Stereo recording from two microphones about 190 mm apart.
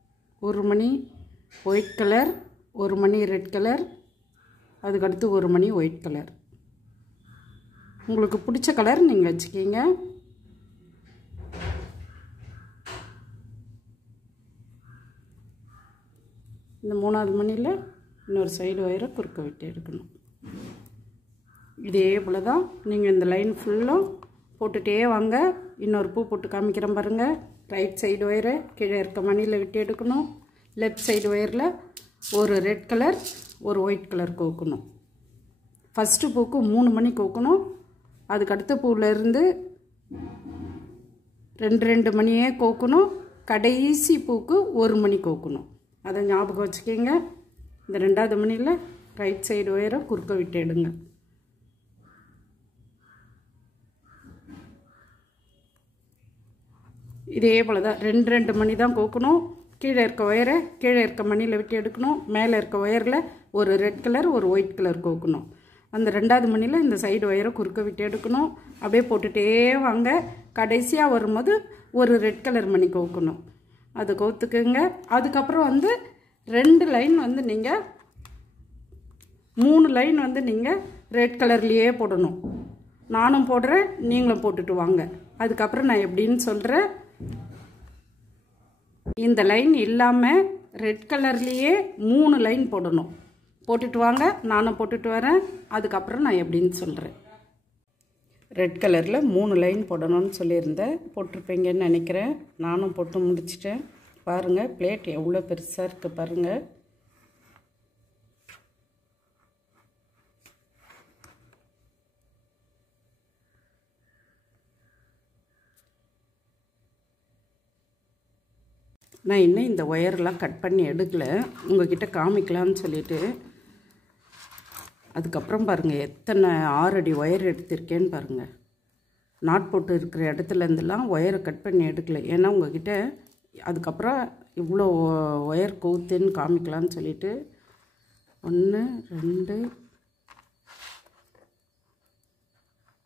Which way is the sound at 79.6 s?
10° left (ahead or behind).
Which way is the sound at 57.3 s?
5° left (ahead or behind).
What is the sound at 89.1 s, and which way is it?
A woman's voice, 10° left (ahead or behind).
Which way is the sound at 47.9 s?
10° left (ahead or behind).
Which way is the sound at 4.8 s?
15° left (ahead or behind).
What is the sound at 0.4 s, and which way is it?
Speech, 20° left (ahead or behind).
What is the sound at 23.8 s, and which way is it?
A woman's voice, 10° left (ahead or behind).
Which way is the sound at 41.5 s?
15° left (ahead or behind).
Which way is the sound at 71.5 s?
10° left (ahead or behind).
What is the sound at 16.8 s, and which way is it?
Speech, 15° left (ahead or behind).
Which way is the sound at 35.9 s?
10° left (ahead or behind).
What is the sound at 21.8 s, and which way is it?
Speech, 10° left (ahead or behind).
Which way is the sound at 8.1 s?
20° left (ahead or behind).